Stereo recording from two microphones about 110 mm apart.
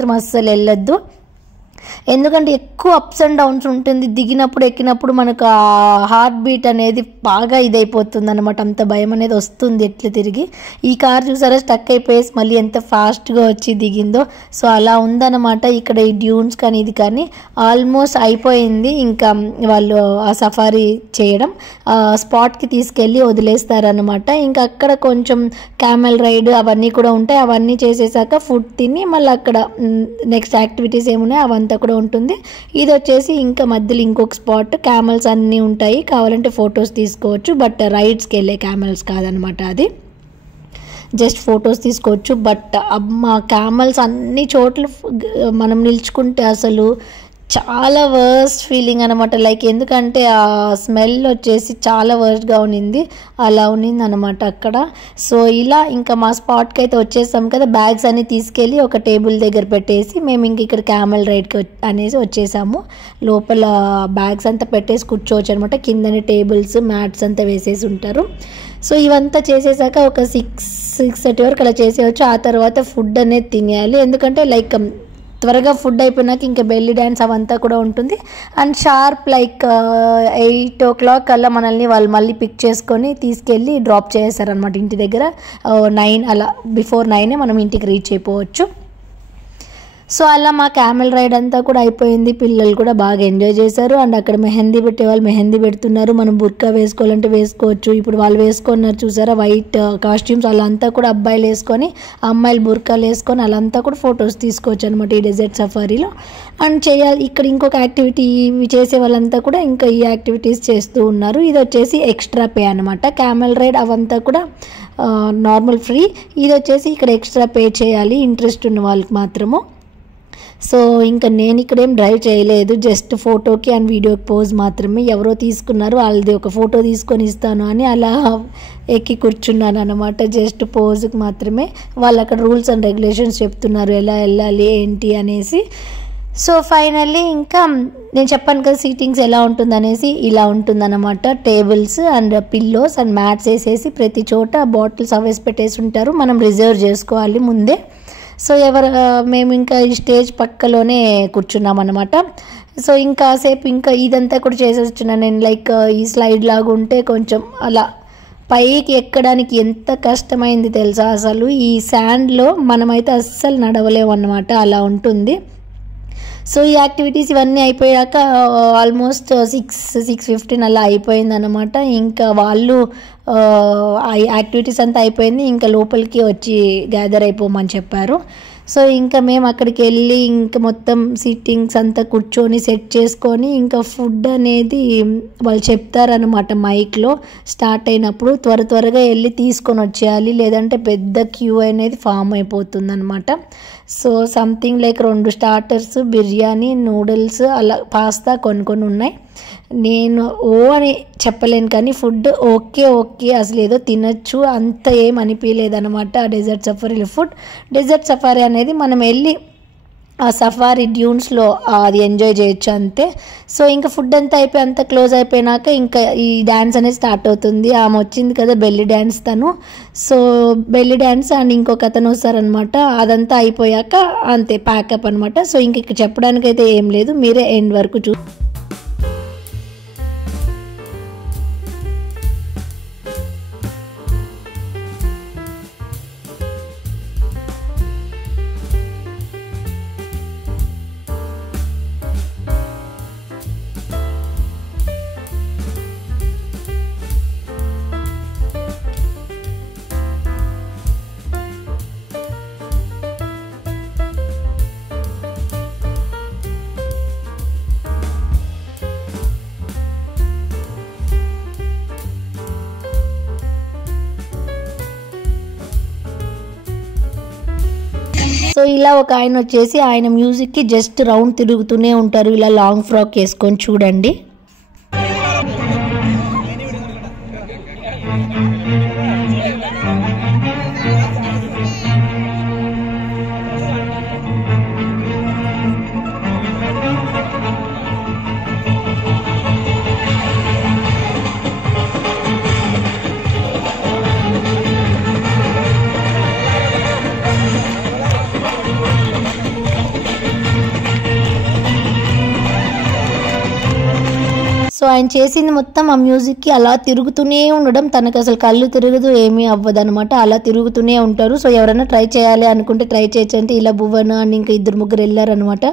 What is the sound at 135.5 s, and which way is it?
Speech, 50° right (ahead or behind).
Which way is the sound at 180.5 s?
35° right (ahead or behind).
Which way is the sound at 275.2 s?
60° right (ahead or behind).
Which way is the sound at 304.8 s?
45° right (ahead or behind).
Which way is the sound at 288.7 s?
60° right (ahead or behind).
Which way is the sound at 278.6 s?
70° right (ahead or behind).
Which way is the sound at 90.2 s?
35° right (ahead or behind).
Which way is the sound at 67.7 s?
45° right (ahead or behind).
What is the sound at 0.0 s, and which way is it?
A woman's voice, 25° right (ahead or behind).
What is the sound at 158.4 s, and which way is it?
A woman's voice, 35° right (ahead or behind).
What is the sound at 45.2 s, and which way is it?
Speech, 45° right (ahead or behind).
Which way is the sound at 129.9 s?
40° right (ahead or behind).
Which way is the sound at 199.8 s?
45° right (ahead or behind).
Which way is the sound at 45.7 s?
35° right (ahead or behind).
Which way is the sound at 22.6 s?
30° right (ahead or behind).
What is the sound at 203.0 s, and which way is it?
A woman's voice, 40° right (ahead or behind).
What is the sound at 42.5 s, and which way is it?
Speech, 50° right (ahead or behind).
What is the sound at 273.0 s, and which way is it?
Speech, 65° right (ahead or behind).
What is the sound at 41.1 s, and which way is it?
A woman's voice, 35° right (ahead or behind).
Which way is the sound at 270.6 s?
40° right (ahead or behind).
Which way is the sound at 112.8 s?
40° right (ahead or behind).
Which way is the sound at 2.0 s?
25° right (ahead or behind).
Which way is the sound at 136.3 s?
30° right (ahead or behind).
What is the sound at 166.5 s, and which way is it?
A woman's voice, 40° right (ahead or behind).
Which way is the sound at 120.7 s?
40° right (ahead or behind).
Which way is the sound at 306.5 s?
40° right (ahead or behind).